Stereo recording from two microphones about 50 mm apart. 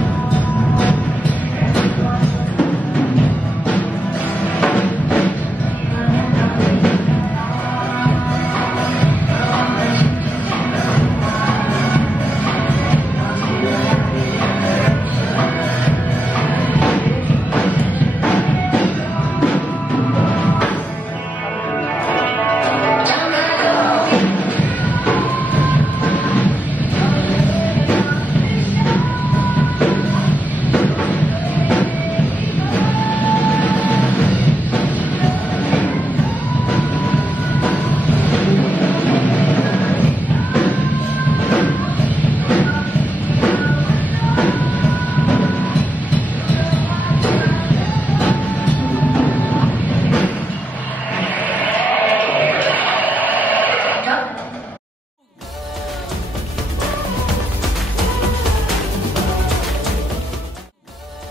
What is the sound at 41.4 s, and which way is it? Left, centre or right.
Music, left.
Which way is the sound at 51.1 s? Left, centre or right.
Left.